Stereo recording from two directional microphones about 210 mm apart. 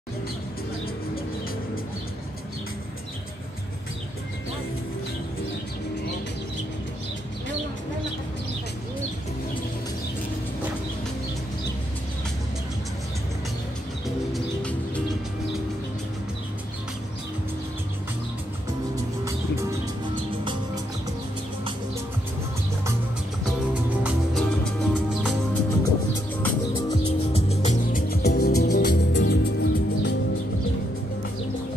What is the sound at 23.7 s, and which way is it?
Music, 5° right (ahead or behind).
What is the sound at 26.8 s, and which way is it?
Music, 30° left (ahead or behind).